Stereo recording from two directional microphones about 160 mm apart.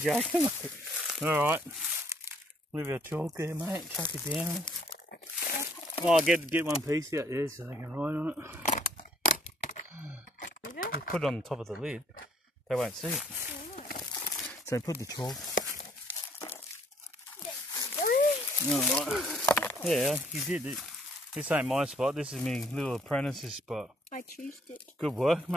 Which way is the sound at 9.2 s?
50° left (ahead or behind).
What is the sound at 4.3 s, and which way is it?
Speech, 5° right (ahead or behind).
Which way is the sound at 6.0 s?
5° right (ahead or behind).